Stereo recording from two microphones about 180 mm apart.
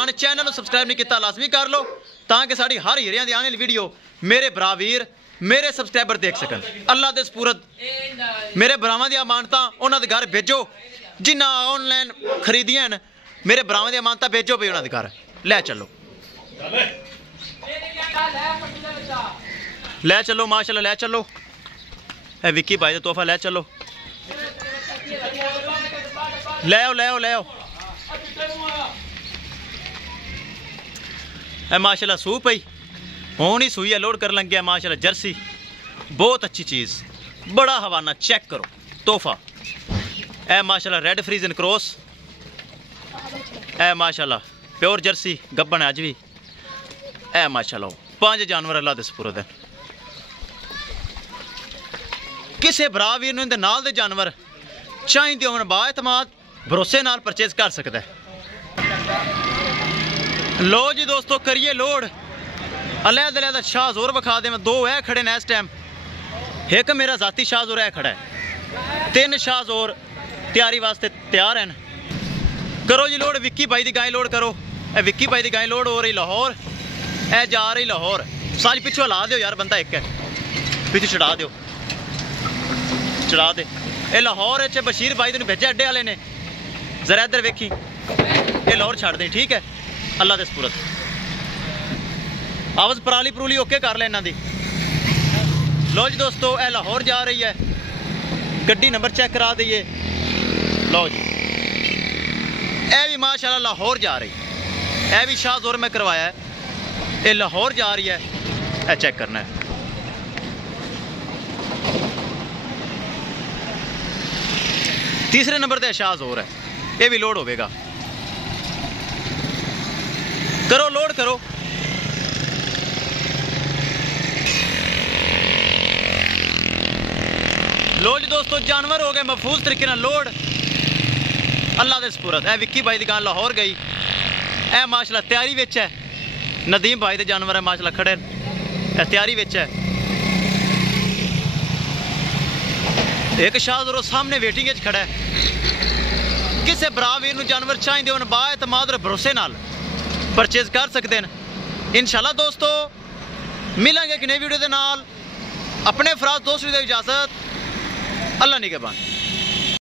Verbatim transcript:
Channel को subscribe नहीं किया लाजमी कर लो ताकि साड़ी हर हीरियां दी आने वाली वीडियो मेरे भरा वीर मेरे सबसक्राइबर देख सकन। अल्लाह दे सपुरद मेरे भरावां दी अमानतां उन्हां दे घर भेजो जिन्हां ऑनलाइन खरीदियां न मेरे भरावां दी अमानतां भेजो भाई उन्हां दे घर लै चलो लै चलो माशाल्लाह लै चलो ए विक्की भाई दा तोहफा लै चलो लै आओ लै आओ लै आओ ए माशाल्लाह सूह पई हुण ही सूई है लोड कर लंघिया माशाल्लाह जर्सी बहुत अच्छी चीज़ बड़ा हवाना चेक करो तोहफा ए माशाल्लाह रेड फ्रीजन क्रॉस ए माशाल्लाह प्योर जर्सी गब्बन अज भी ए माशाल्लाह पांच जानवर अल्लाह दे सपुरद है। किसी भरा वीर नूं इहदे नाल दे जानवर चाहिए होण बा एतमाद भरोसे नाल परचेज कर सकता है। लो जी दोस्तों करिए लोड अलहद अलहद शाह जोर विखा दे दो है खड़े ने इस टाइम एक मेरा जाती शाह जोर है खड़ा है तीन शाह जोर तैयारी वास्ते तैयार हैं। करो जी लोड विक्की भाई की गाय लोड करो ए विक्की भाई की गाय लोड हो रही लाहौर ए जा रही लाहौर साल पिछू हिला दो यार बंदा एक है पिछू चढ़ा दो चढ़ा दे ए लाहौर च बशीर भाई तेन भेजा अड्डे वाले ने जरा इधर वेखी ये लाहौर छड़ दें ठीक है अल्लाह दे सपुरद आवाज पराली परूली ओके कर ले इन्हां दी। लो जी दोस्तों ए लाहौर जा रही है गड्डी नंबर चेक करा दईए। लो जी ए भी माशाल्लाह लाहौर जा रही ए भी शाह जोर में करवाया है ये लाहौर जा रही है ए चेक करना है। तीसरे नंबर पर शाह जोर है ये भी लोड होगा करो लोड करो लो जी दोस्तों जानवर हो गए महफूज तरीके नाल लोड अल्लाह दे सपुरद ए विक्की भाई दी गां लाहौर गई ए माशाल्लाह तैयारी विच है नदीम भाई दे जानवर है माशाल्लाह खड़े ए तैयारी विच है एक शाह जोर सामने वेटिंग विच खड़ा है। किसी भरा वीर नूं जानवर चाहिए होण बा एतमाद और भरोसे नाल परचेज कर सकते हैं। इंशाल्लाह दोस्तों मिलेंगे एक नई वीडियो के नाल अपने फराज दोस्त की इजाजत अल्लाह निगहबान।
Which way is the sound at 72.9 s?
5° right (ahead or behind).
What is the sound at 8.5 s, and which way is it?
A man's voice, 5° right (ahead or behind).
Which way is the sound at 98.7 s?
10° right (ahead or behind).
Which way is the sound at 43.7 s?
5° right (ahead or behind).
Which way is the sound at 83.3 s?
5° right (ahead or behind).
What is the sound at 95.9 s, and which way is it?
Speech, 5° right (ahead or behind).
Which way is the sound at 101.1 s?
45° left (ahead or behind).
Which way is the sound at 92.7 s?
10° right (ahead or behind).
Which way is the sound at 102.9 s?
Centre (ahead or behind).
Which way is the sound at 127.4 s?
20° right (ahead or behind).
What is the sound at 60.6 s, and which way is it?
Speech, centre (ahead or behind).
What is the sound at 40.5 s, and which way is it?
Speech, 5° right (ahead or behind).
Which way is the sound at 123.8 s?
65° left (ahead or behind).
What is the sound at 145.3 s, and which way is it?
Vehicle, 60° left (ahead or behind).